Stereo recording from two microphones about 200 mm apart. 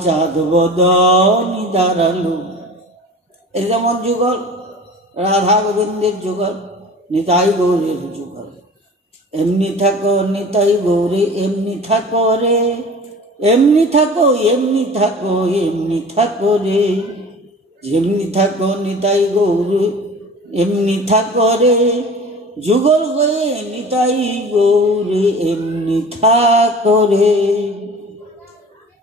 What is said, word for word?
চাঁদ বদনী দাঁড়ালো। এর যেমন যুগল, রাধা গোবিন্দের যুগল, নিতাই গৌরের যুগল। এমনি থাকো নিতাই গৌরে, এমনি থাকো রে, এমনি থাকো এমনি থাকো এমনি থাকো রে, যেমনি থাকো নিতাই গৌরে এমনি থাকো রে, যুগল হয়ে নিতাই গৌরে এমনি থাকো রে।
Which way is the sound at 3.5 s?
30° right (ahead or behind).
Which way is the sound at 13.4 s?
30° right (ahead or behind).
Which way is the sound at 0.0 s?
30° right (ahead or behind).